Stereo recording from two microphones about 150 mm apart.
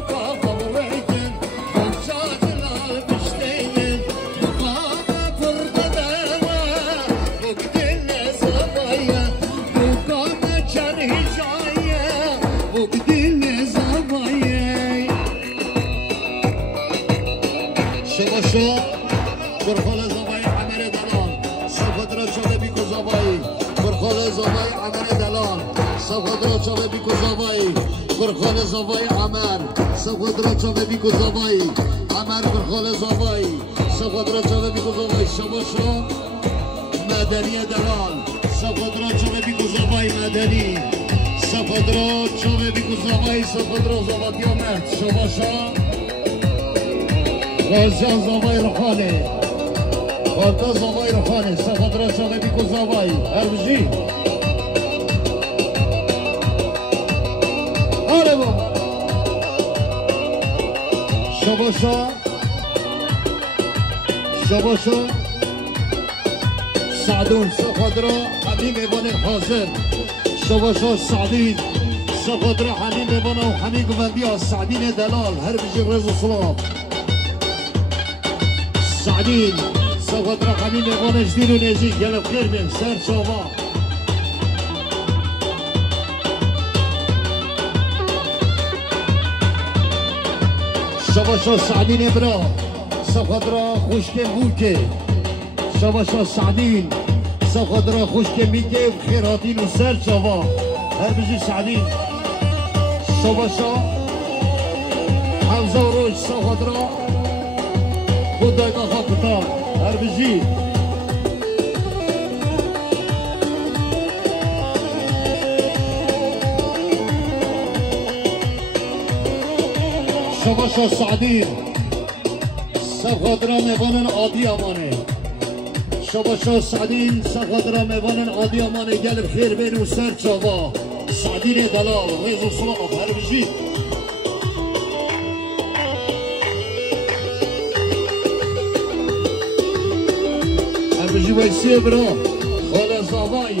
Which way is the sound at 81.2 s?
55° right (ahead or behind).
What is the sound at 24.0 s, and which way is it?
Music, 40° right (ahead or behind).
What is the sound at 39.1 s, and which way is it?
Music, 55° right (ahead or behind).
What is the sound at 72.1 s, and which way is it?
Music, 50° right (ahead or behind).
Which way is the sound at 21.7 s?
50° right (ahead or behind).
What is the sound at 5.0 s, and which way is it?
Music, 90° right.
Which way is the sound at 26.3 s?
30° right (ahead or behind).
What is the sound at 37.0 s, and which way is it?
Music, 45° right (ahead or behind).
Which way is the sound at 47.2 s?
90° right.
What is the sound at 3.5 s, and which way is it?
Music, 90° right.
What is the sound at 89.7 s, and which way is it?
Music, 30° right (ahead or behind).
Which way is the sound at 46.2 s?
75° right (ahead or behind).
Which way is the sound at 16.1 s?
90° right.